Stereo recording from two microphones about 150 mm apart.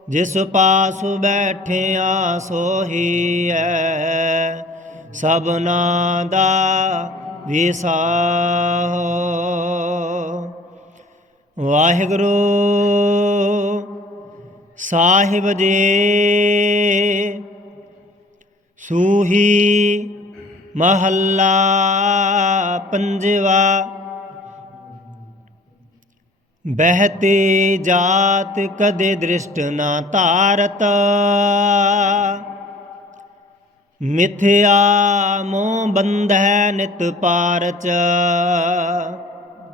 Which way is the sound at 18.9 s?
55° right (ahead or behind).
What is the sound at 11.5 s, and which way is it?
Mantra, 55° right (ahead or behind).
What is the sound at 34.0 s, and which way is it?
Mantra, 55° right (ahead or behind).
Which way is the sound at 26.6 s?
60° right (ahead or behind).